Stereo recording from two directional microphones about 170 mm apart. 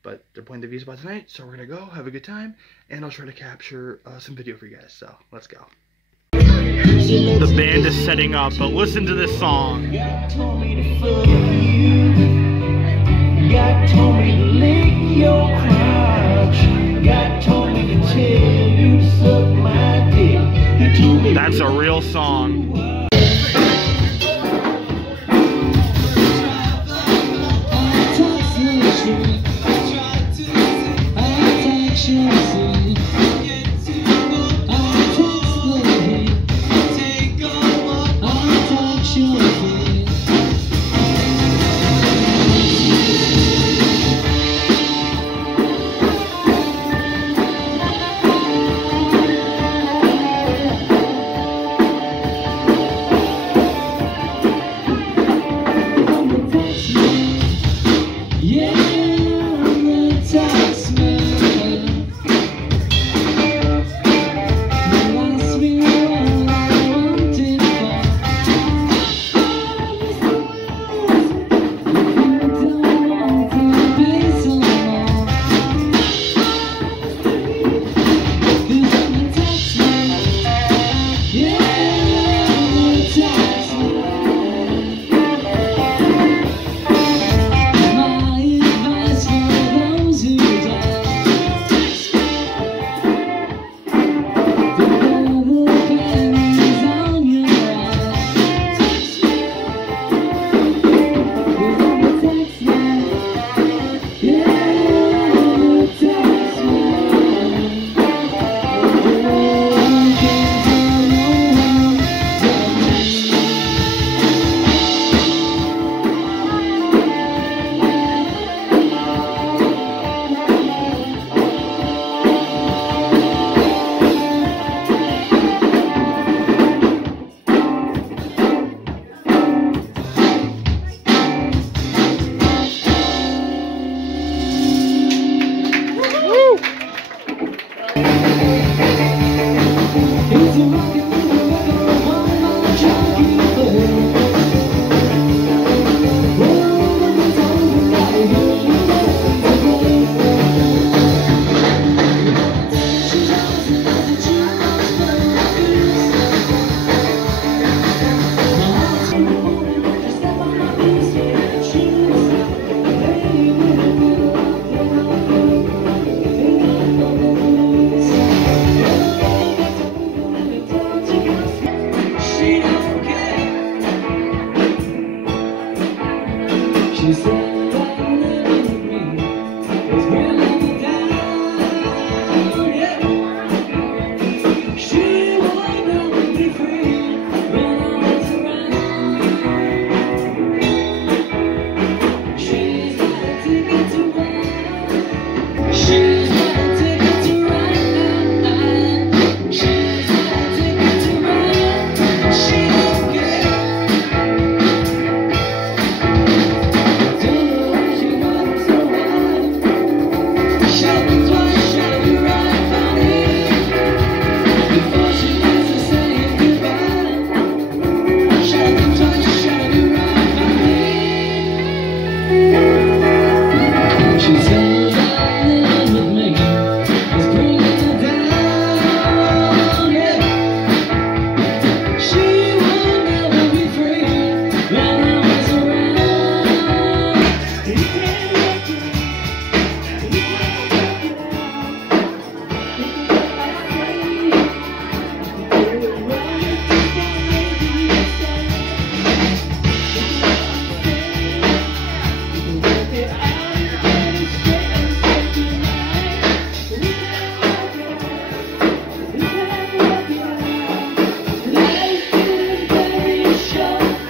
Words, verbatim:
but they're playing the V-Spot tonight, so we're gonna go have a good time, and I'll try to capture uh, some video for you guys. So let's go. The band is setting up, but listen to this song. God told me to fuck you. God told me to lick your crotch. God told me to tell you to suck my dick. He told me. That's a real song.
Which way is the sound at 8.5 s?
5° right (ahead or behind).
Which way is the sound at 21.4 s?
15° right (ahead or behind).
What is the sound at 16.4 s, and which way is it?
Music, 5° left (ahead or behind).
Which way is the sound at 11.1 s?
Centre (ahead or behind).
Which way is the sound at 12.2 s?
Centre (ahead or behind).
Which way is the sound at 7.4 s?
20° right (ahead or behind).